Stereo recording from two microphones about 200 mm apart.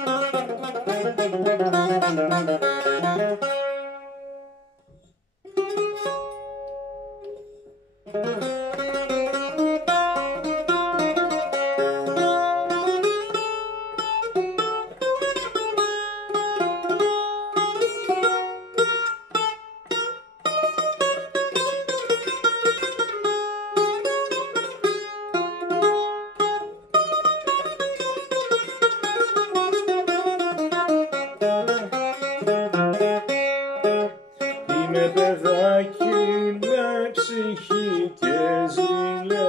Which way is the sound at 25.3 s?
20° right (ahead or behind).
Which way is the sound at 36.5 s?
Centre (ahead or behind).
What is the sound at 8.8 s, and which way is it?
Music, 20° right (ahead or behind).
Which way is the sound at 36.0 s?
25° right (ahead or behind).